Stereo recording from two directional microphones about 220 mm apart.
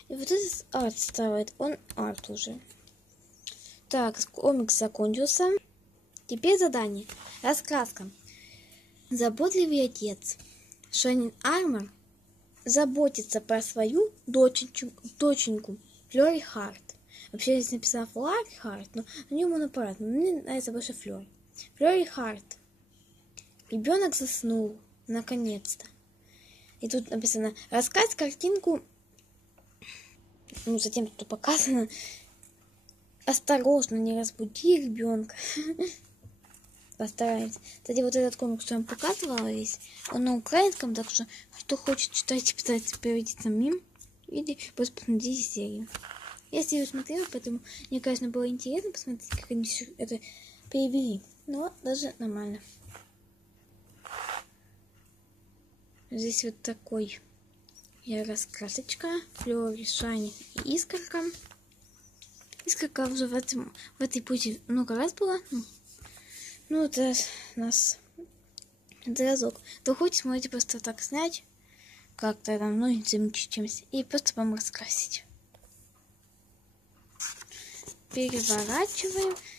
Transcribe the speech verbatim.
И вот этот арт строит, он арт уже. Так, комикс закончился. Теперь задание. Раскраска. Заботливый отец. Шанин Армор заботится про свою доченьку, доченьку Флёри Харт. Вообще здесь написано Флёри Харт, но на нем он аппарат. Но мне нравится больше Флёри. Флёри Харт. Ребенок заснул. Наконец-то. И тут написано рассказ, картинку. Ну, затем тут показано. Осторожно, не разбуди ребенка. Постараюсь. Кстати, вот этот комикс, что я вам показывала весь, он на украинском, так что кто хочет читать, писать, перейти самим, или просто посмотрите серию. Я серию смотрела, поэтому мне, конечно, было интересно посмотреть, как они это перевели. Но даже нормально. Здесь вот такой раскрасочка, Флёри, Шайни и Искорка. Искорка уже в, этом, в этой пути много раз была. Ну, это нас это разок. То хоть можете просто так снять, как-то там ножницами чем-то, и просто вам раскрасить. Переворачиваем.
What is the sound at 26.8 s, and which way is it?
A woman's voice, 5° left (ahead or behind).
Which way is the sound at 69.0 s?
5° left (ahead or behind).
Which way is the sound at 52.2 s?
Centre (ahead or behind).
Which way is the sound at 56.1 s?
5° left (ahead or behind).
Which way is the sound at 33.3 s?
5° left (ahead or behind).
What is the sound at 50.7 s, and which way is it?
Speech, 15° left (ahead or behind).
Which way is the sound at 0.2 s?
10° left (ahead or behind).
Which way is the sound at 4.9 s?
30° left (ahead or behind).